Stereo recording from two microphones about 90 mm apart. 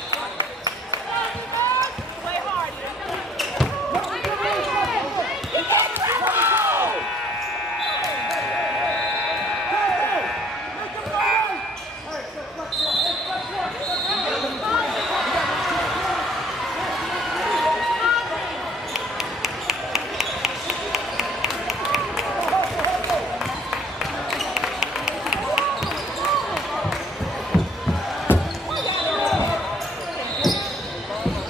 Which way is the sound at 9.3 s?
5° left (ahead or behind).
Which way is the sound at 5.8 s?
25° right (ahead or behind).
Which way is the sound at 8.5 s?
15° left (ahead or behind).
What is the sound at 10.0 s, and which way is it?
Music, 10° left (ahead or behind).